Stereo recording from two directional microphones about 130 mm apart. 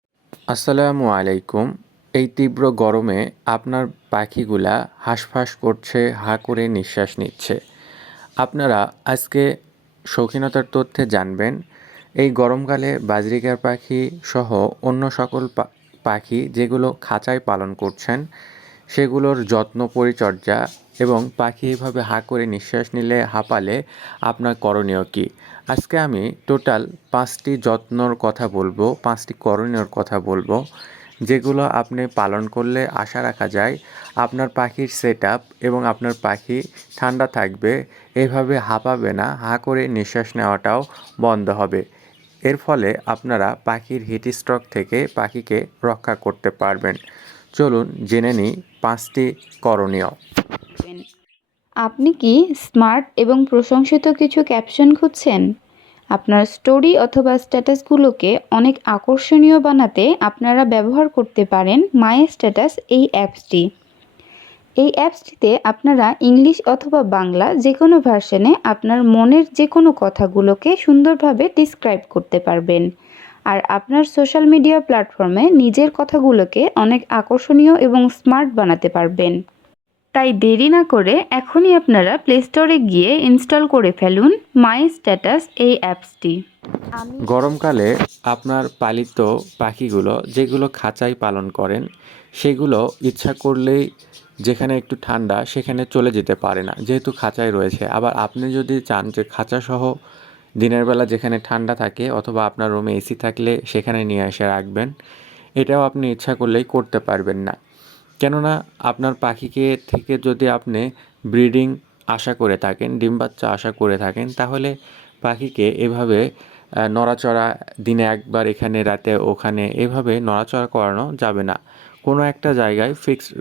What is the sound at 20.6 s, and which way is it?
Speech, 30° right (ahead or behind).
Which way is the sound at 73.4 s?
25° left (ahead or behind).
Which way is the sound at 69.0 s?
5° left (ahead or behind).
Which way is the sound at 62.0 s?
35° left (ahead or behind).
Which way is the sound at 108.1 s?
50° right (ahead or behind).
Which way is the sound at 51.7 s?
35° left (ahead or behind).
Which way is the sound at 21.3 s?
60° right (ahead or behind).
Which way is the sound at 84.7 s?
25° left (ahead or behind).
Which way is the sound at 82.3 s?
25° left (ahead or behind).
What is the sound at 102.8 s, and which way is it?
Speech, 55° right (ahead or behind).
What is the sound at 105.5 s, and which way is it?
Speech, 50° right (ahead or behind).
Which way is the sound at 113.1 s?
45° right (ahead or behind).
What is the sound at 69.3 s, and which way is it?
Speech, 25° left (ahead or behind).